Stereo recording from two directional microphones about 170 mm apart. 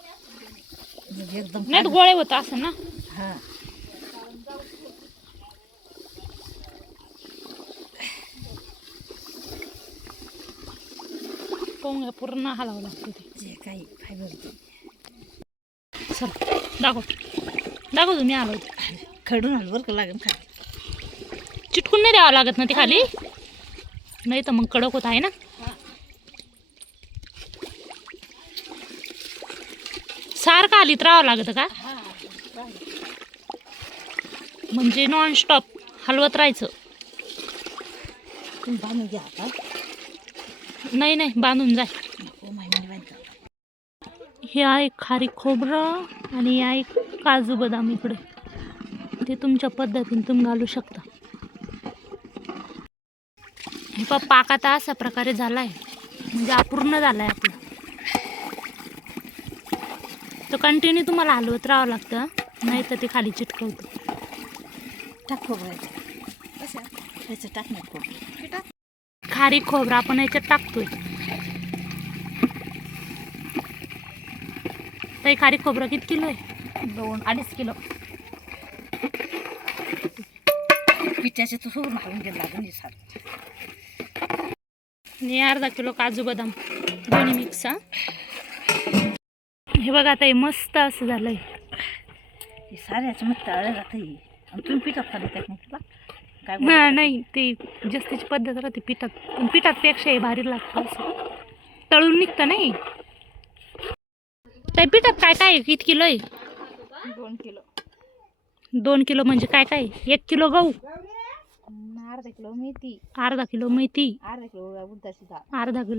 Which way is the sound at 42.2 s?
60° right (ahead or behind).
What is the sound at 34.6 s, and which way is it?
Speech, 10° right (ahead or behind).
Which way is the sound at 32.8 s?
5° right (ahead or behind).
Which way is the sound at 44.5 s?
5° right (ahead or behind).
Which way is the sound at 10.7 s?
15° right (ahead or behind).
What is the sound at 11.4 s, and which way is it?
Speech, 5° right (ahead or behind).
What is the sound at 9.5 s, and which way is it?
Water, 10° right (ahead or behind).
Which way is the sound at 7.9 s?
55° right (ahead or behind).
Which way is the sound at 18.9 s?
50° right (ahead or behind).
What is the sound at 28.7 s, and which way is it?
Toilet flush, 15° right (ahead or behind).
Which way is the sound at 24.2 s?
Centre (ahead or behind).